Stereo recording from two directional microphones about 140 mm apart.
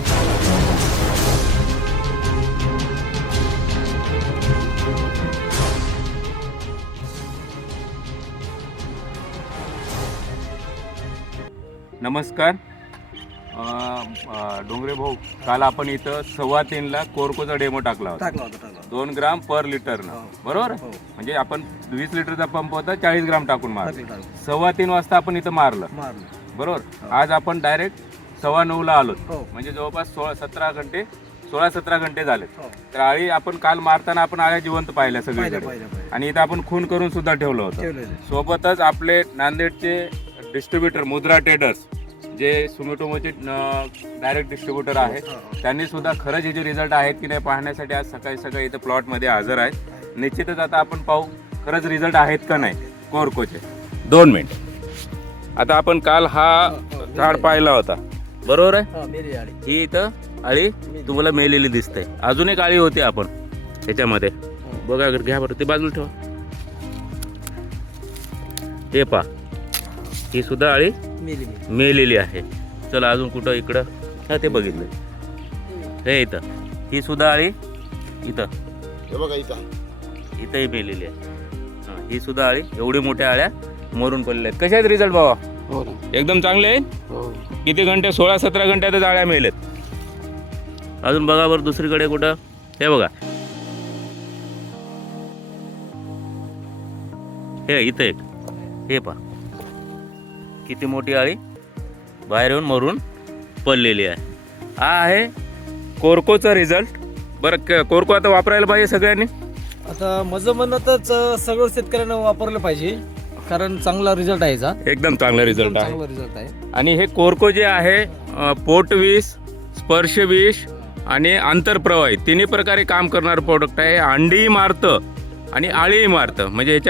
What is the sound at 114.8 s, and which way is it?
Speech, 20° right (ahead or behind).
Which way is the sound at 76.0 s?
10° right (ahead or behind).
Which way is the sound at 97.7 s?
15° right (ahead or behind).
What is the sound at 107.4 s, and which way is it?
Speech, 10° right (ahead or behind).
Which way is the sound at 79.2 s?
60° right (ahead or behind).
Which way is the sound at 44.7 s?
30° left (ahead or behind).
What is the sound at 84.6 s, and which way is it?
Speech, 20° right (ahead or behind).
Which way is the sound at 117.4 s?
15° right (ahead or behind).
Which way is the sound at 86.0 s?
45° right (ahead or behind).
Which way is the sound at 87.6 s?
50° right (ahead or behind).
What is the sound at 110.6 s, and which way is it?
Speech, 25° right (ahead or behind).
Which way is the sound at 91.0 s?
15° right (ahead or behind).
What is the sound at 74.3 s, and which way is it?
Speech, 25° right (ahead or behind).